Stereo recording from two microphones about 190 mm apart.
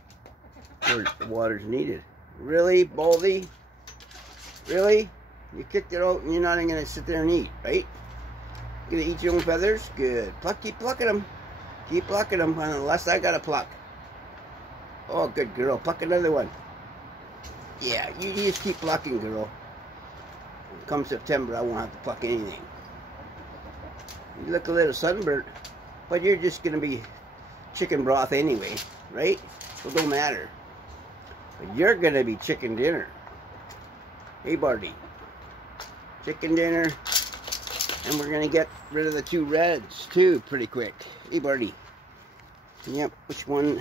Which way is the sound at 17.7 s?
15° right (ahead or behind).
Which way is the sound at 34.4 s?
15° right (ahead or behind).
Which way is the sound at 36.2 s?
15° right (ahead or behind).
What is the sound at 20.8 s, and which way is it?
Speech, 15° right (ahead or behind).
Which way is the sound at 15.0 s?
15° right (ahead or behind).